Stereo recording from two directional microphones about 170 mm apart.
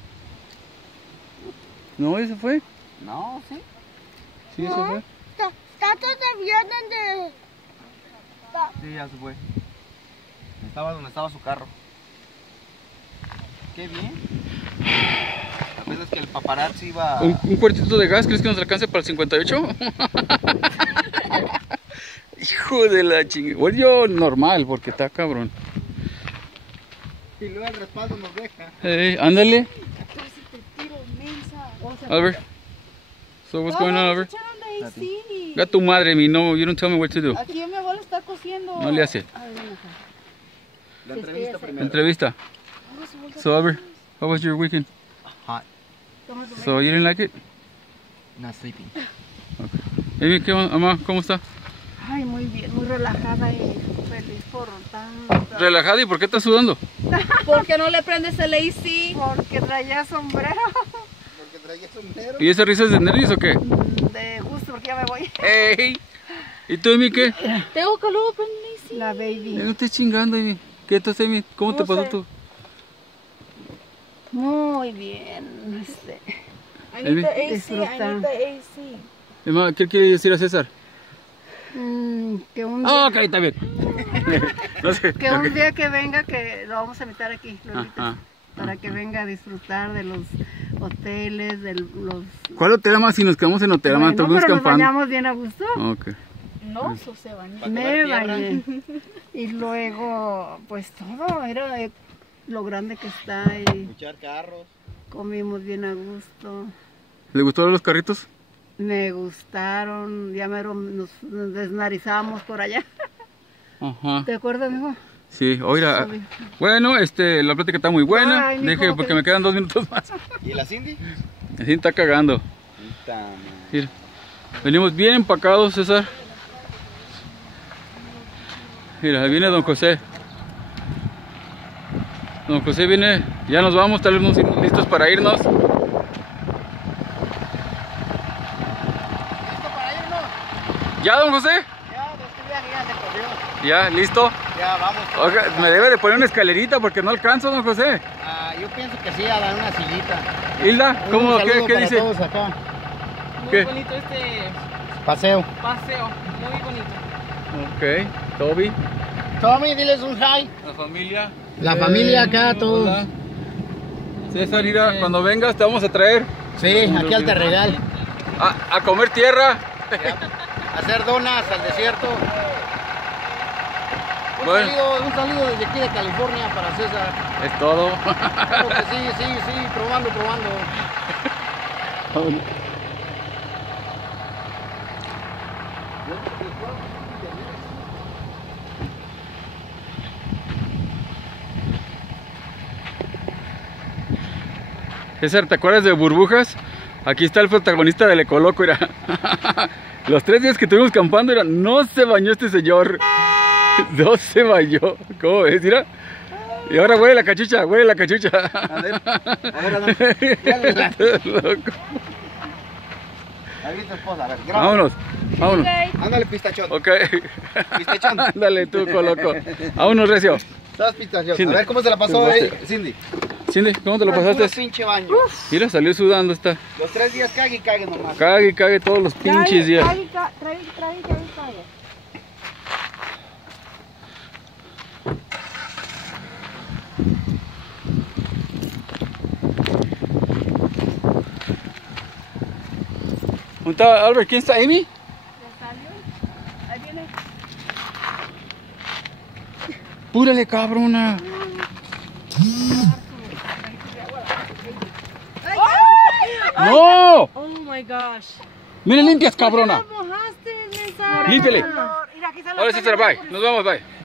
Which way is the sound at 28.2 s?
5° right (ahead or behind).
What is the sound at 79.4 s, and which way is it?
Speech, 25° right (ahead or behind).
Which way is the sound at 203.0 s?
45° right (ahead or behind).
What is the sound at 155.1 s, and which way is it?
Speech, 10° left (ahead or behind).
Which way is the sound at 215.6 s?
Centre (ahead or behind).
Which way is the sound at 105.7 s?
10° right (ahead or behind).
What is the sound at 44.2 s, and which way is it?
Speech, 20° right (ahead or behind).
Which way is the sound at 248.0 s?
15° right (ahead or behind).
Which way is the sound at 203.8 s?
10° right (ahead or behind).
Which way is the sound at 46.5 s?
15° right (ahead or behind).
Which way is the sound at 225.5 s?
5° right (ahead or behind).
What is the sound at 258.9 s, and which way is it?
A man's voice, 30° left (ahead or behind).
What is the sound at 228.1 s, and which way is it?
Speech, 10° right (ahead or behind).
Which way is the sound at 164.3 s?
25° left (ahead or behind).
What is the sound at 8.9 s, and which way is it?
Speech, 5° right (ahead or behind).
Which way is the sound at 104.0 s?
35° right (ahead or behind).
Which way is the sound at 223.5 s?
25° right (ahead or behind).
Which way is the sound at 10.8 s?
5° right (ahead or behind).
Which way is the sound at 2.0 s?
15° right (ahead or behind).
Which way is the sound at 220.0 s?
10° right (ahead or behind).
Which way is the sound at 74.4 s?
5° right (ahead or behind).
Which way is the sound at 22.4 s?
15° right (ahead or behind).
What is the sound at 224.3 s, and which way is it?
Speech, 5° right (ahead or behind).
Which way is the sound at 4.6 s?
20° right (ahead or behind).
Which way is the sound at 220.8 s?
25° right (ahead or behind).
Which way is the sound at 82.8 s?
25° right (ahead or behind).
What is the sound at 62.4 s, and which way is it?
Speech, 10° right (ahead or behind).